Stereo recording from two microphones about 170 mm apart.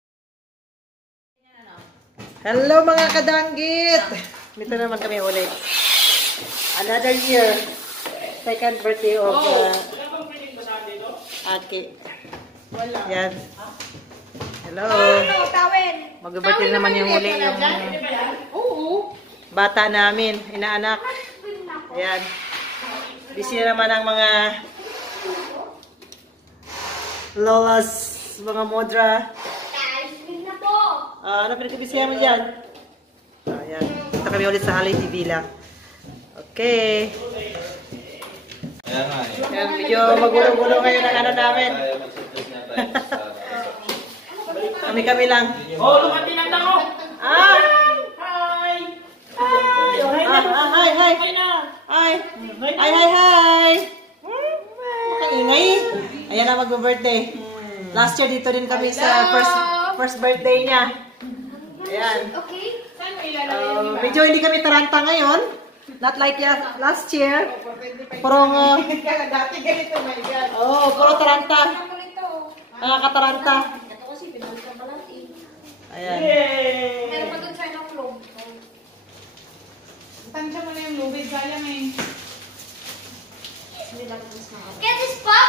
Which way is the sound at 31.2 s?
30° right (ahead or behind).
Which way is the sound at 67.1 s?
Centre (ahead or behind).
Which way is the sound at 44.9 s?
Centre (ahead or behind).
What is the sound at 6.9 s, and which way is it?
Speech, 15° left (ahead or behind).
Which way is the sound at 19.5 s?
5° right (ahead or behind).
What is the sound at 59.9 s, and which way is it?
A woman's voice, 15° right (ahead or behind).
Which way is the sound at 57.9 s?
25° right (ahead or behind).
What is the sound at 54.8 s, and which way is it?
Baby cry, 20° right (ahead or behind).